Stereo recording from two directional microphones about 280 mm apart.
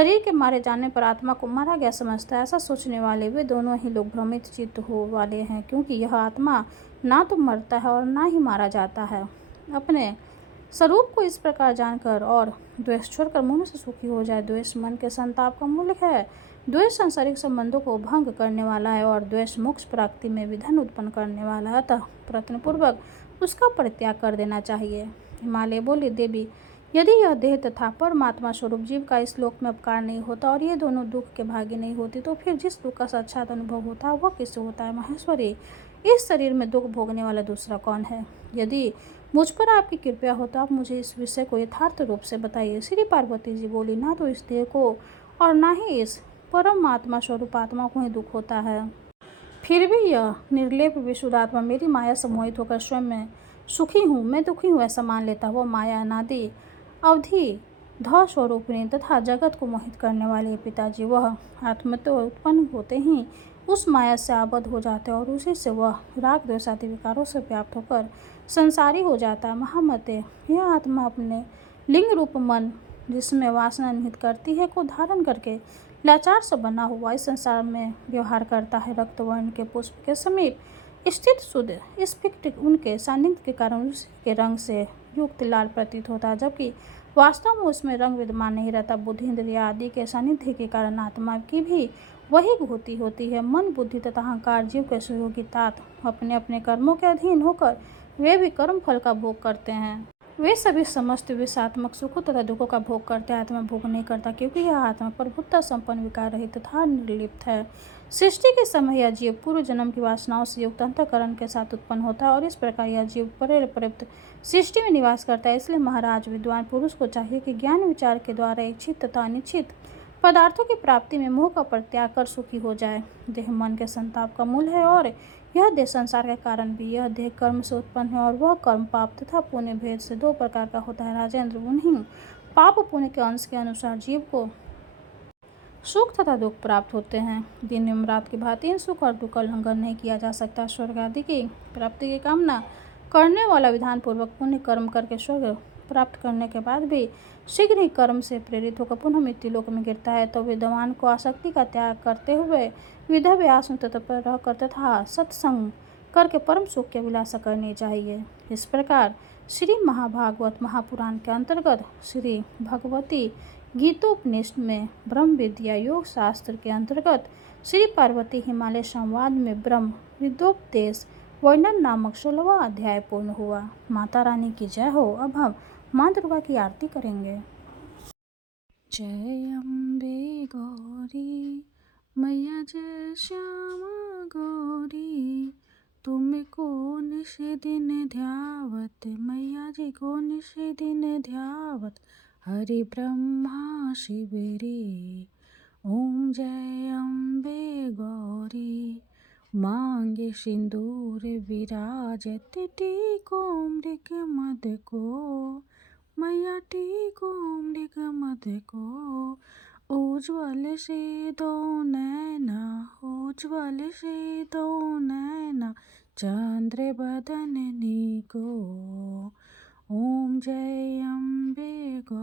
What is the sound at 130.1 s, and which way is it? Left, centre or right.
A woman's voice, right.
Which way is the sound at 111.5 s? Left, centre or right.
Right.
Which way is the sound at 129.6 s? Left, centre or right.
Centre.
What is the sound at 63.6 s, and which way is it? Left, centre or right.
A woman's voice, right.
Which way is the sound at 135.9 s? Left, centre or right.
Right.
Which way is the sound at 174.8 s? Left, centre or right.
Right.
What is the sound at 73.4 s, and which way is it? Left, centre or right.
A woman's voice, right.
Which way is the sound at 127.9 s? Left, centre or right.
Right.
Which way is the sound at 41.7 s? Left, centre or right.
Right.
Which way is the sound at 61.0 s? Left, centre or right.
Right.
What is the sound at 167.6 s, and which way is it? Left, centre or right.
A woman's voice, centre.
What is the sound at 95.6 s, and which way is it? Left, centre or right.
A woman's voice, right.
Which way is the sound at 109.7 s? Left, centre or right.
Right.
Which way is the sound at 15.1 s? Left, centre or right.
Right.